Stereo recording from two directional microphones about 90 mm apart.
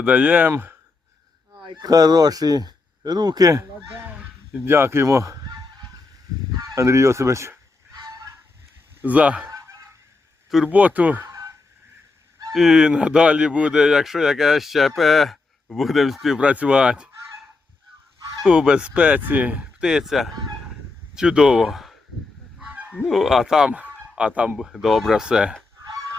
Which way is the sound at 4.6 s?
25° right (ahead or behind).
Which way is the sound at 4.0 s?
15° right (ahead or behind).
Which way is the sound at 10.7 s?
15° right (ahead or behind).